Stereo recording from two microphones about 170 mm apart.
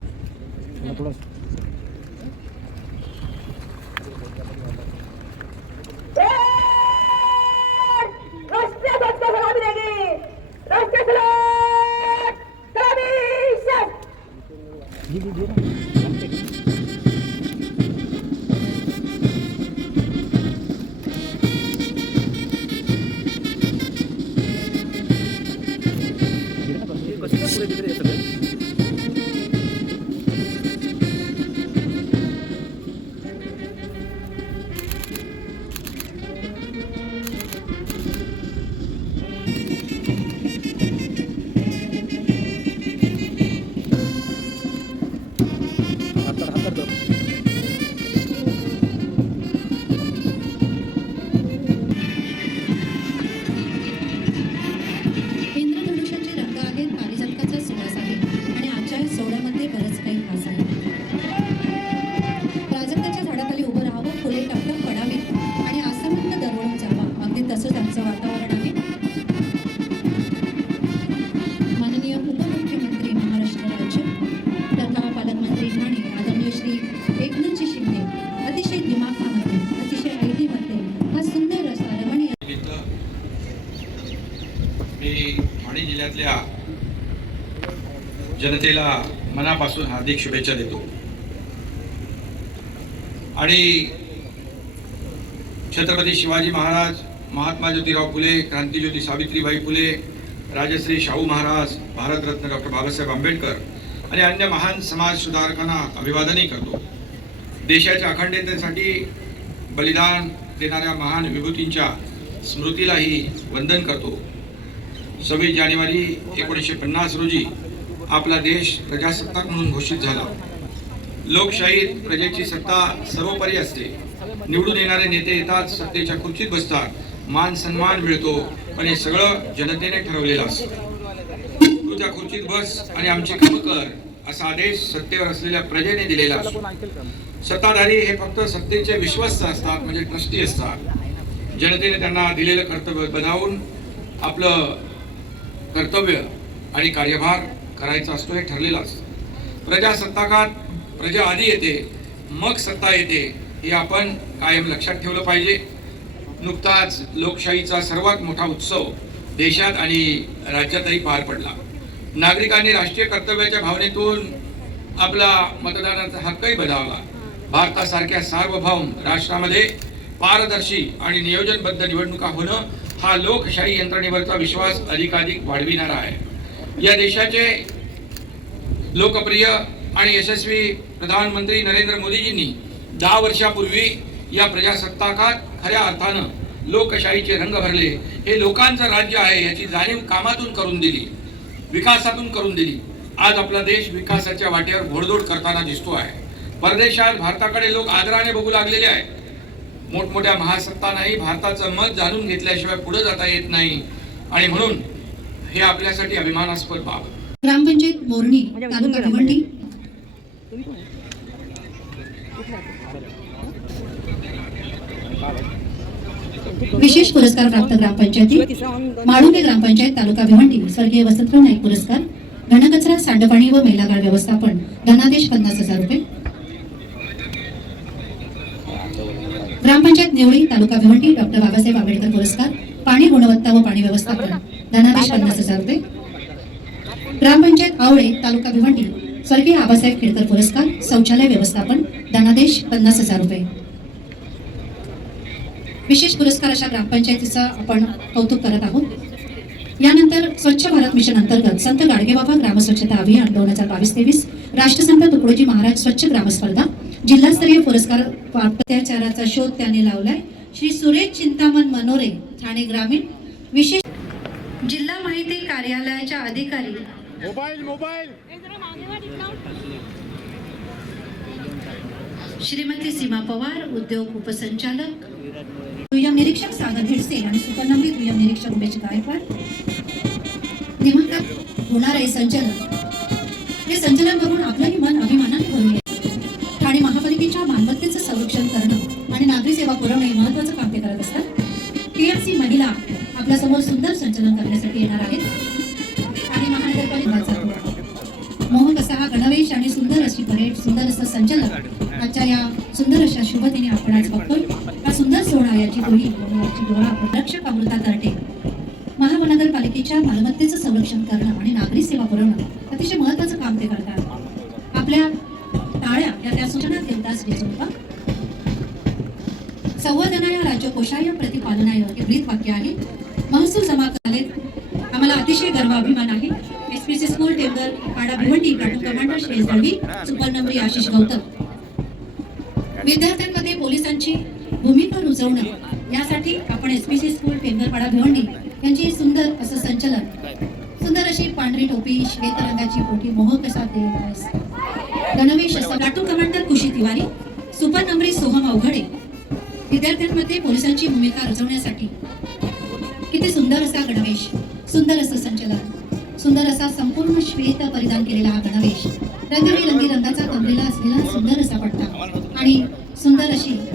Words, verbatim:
थोड़ा ठाणे जिल्ह्यातल्या जनतेला मनापासून हार्दिक शुभेच्छा देतो आणि छत्रपती शिवाजी महाराज, महात्मा ज्योतिराव फुले, क्रांतिज्योती सावित्रीबाई फुले, राजश्री शाहू महाराज, भारतरत्न डॉक्टर बाबासाहेब आंबेडकर आणि अन्य महान समाज सुधारकांना अभिवादनही करतो। देशाच्या अखंडतेसाठी बलिदान देणाऱ्या महान विभूतींच्या स्मृतीलाही वंदन करतो। सव्वीस जानेवारी एकोणीसशे पन्नास रोजी आपला देश प्रजासत्ताक म्हणून घोषित झाला। लोकशाहीत प्रजेची सत्ता सर्वोपरी असते। निवडून येणारे नेते येतात, सत्तेच्या खुर्चीत बसतात, मान सन्मान मिळतो, पण हे सगळं जनतेने ठरवलेलं असतं। तुझ्या खुर्चीत बस आणि आमची कामं कर असा आदेश सत्तेवर असलेल्या प्रजेने दिलेला असतो। सत्ताधारी हे फक्त सत्तेचे विश्वस्त असतात, म्हणजे ट्रस्टी असतात। जनतेने त्यांना दिलेलं कर्तव्य बजावून आपलं कर्तव्य आणि कार्यभार करायचा असतो, हे ठरलेलं असतं। प्रजासत्ताकात प्रजा आधी येते, मग सत्ता येते, हे आपण कायम लक्षात ठेवलं पाहिजे। नुकताच लोकशाहीचा सर्वात मोठा उत्सव देशात आणि राज्यातही पार पडला। नागरिकांनी राष्ट्रीय कर्तव्याच्या भावनेतून आपला मतदानाचा हक्कही बजावला। भारतासारख्या सार्वभौम राष्ट्रामध्ये पारदर्शी आणि नियोजनबद्ध निवडणुका होणं हा लोकशाही यंत्रणेवरचा विश्वास अधिकाधिक वाढविणारा आहे। या देशाचे लोकप्रिय आणि यशस्वी प्रधानमंत्री नरेंद्र मोदीजींनी दहा वर्षापूर्वी या प्रजासत्ताकात खऱ्या अर्थानं लोकशाहीचे रंग भरले। हे लोकांचं राज्य आहे याची जाणीव कामातून करून दिली, विकासातून करून दिली। आज आपला देश विकासाच्या वाटेवर घोडदौड करताना दिसतो आहे। परदेशात भारताकडे लोक आदराने बघू लागलेले आहेत। मोठमोठ्या महासत्तांनाही भारताचं मत जाणून घेतल्याशिवाय पुढे जाता येत नाही आणि म्हणून हे आपल्यासाठी अभिमानास्पद बाब. ग्रामपंचायत मोरणी तालुका भिवंडी. विशेष पुरस्कार प्राप्त ग्रामपंचायती माळुंगे ग्रामपंचायत तालुका भिवंडी स्वर्गीय वसंतराव नाईक पुरस्कार घनकचरा सांडपाणी व महिला गाळ व्यवस्थापन धनादेश पन्नास हजार रुपये. ग्रामपंचायत नेवळी तालुका भिवंडी डॉक्टर बाबासाहेब आंबेडकर पुरस्कार पाणी गुणवत्ता व पाणी व्यवस्थापन धनादेश पन्नास हजार रुपये. ग्रामपंचायत आवळे तालुका भिवंडी स्वर्गीय आबासाहेब खेडकर पुरस्कार शौचालय व्यवस्थापन धनादेश पन्नास हजार रुपये. विशेष पुरस्कार अशा ग्रामपंचायतीचा आपण कौतुक करत आहोत. यानंतर स्वच्छ भारत मिशन अंतर्गत संत गाडगेबाबा ग्राम स्वच्छता अभियान दोन हजार बावीस तेवीस राष्ट्रसंत तुकडोजी महाराज स्वच्छ ग्राम स्पर्धा जिल्हास्तरीय पुरस्कार अत्याचाराचा शोध त्याने लावलाय. श्री सुरेश चिंतामण मनोरे ठाणे ग्रामीण. विशेष जिल्हा माहिती कार्यालयाच्या अधिकारी मोबाईल मोबाईल श्रीमती सीमा पवार उद्योग उपसंचालक दुय्यम निरीक्षक सागर भिडसे आणि सुपर्णमरी दुय्यम निरीक्षक उमेश गायकवाड. निमंत्रित होणारे संचलन हे संचलन बघून आपलंही मन अभिमानाने भरून येते. ठाणे महापालिकेच्या मालमत्तेचं संरक्षण करणं आणि नागरी सेवा पुरवणे महत्वाचं काम ते करत असतात. टीएमसी महिला आपल्या समोर सुंदर संचलन करण्यासाठी येणार आहेत. ठाणे महानगरपालिका मोहक असा हा गणवेश आणि सुंदर अशी परेड सुंदर असं संचलन आजच्या या सुंदर अशा शुभदिनी आपण आज बघतोय. हा सुंदर सोहळा याची दोही याची डोळा रक्षक अमृता तरटे महानगरपालिकेच्या मालमत्तेचं संरक्षण करणं आणि नागरी सेवा पुरवणं अतिशय महत्वाचं काम ते करतात. आपल्या टाळ्या या त्या सूचना देवदास देशमुख. संवर्धनाय राज्यकोशाय प्रतिपालनाय हे ब्रीद वाक्य आहे. महसूल जमा करण्यात आम्हाला अतिशय गर्व अभिमान आहे. एसपीसी स्कूल टेंबर पाडा भिवंडी प्लाटून कमांडर श्रेयस दळवी सुपर्णमरी आशिष गौतम. विद्यार्थ्यांमध्ये पोलिसांची भूमिका रुजवणं यासाठी आपण एसपीसी स्कूल टेंबर पाडा भिवंडी यांची सुंदर असं संचलन सुंदर अशी पांढरी टोपी श्वेत रंगाची पोटी मोहक असा गणवेश असा प्लाटून कमांडर खुशी तिवारी सुपर्णमरी सोहम अवघडे. विद्यार्थ्यांमध्ये पोलिसांची भूमिका रुजवण्यासाठी किती सुंदर असा गणवेश सुंदर असं संचलन सुंदर असा संपूर्ण श्वेत परिधान केलेला हा गणवेश रंगबिरंगी रंगाचा कमलेला असलेला सुंदर असा पट्टा आणि सुंदर अशी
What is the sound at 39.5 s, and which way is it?
Music, 45° right (ahead or behind).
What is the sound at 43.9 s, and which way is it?
Music, 20° left (ahead or behind).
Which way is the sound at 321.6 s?
65° left (ahead or behind).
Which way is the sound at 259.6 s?
75° left (ahead or behind).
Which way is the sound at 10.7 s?
60° left (ahead or behind).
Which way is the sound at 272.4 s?
Centre (ahead or behind).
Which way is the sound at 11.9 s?
70° left (ahead or behind).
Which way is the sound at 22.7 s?
25° right (ahead or behind).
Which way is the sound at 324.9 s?
85° left.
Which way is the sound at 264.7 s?
Centre (ahead or behind).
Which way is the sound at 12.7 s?
65° left (ahead or behind).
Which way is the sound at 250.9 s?
80° left.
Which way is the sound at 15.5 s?
25° right (ahead or behind).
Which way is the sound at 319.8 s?
65° left (ahead or behind).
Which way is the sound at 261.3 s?
80° left.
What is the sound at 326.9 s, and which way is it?
A woman's voice, 80° left.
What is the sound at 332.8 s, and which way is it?
A woman's voice, 80° left.